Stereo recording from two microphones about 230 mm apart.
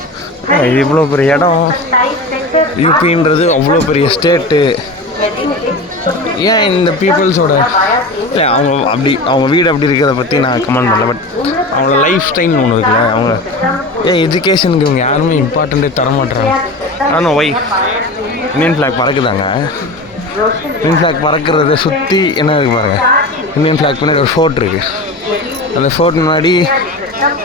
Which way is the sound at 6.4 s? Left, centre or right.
Centre.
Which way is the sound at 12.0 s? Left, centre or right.
Left.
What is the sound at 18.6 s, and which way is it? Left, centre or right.
A man's voice, centre.